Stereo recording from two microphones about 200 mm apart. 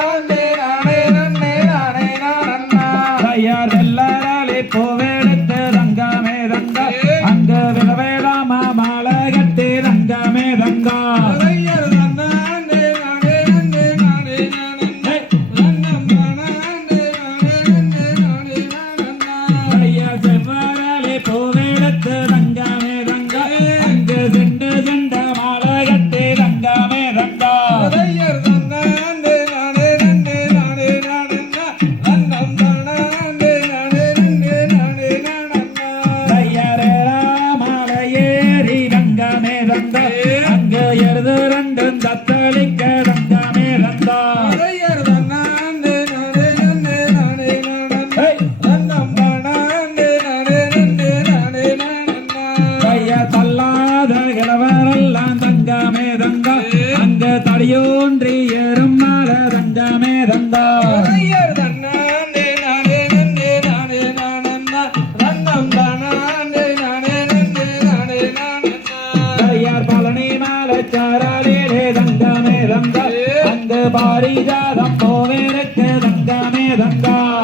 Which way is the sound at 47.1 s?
45° left (ahead or behind).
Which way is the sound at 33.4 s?
40° left (ahead or behind).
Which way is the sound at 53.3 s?
50° left (ahead or behind).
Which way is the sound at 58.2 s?
55° left (ahead or behind).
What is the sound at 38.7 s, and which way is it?
Music, 45° left (ahead or behind).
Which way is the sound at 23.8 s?
30° left (ahead or behind).